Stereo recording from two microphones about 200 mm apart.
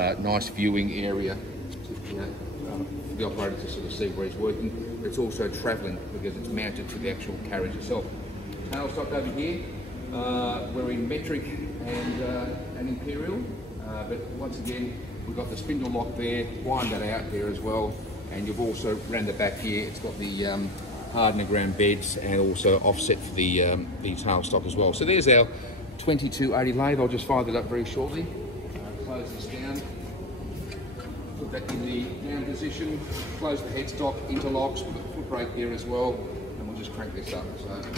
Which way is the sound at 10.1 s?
10° left (ahead or behind).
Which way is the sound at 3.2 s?
10° left (ahead or behind).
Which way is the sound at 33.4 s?
20° right (ahead or behind).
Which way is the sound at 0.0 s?
50° right (ahead or behind).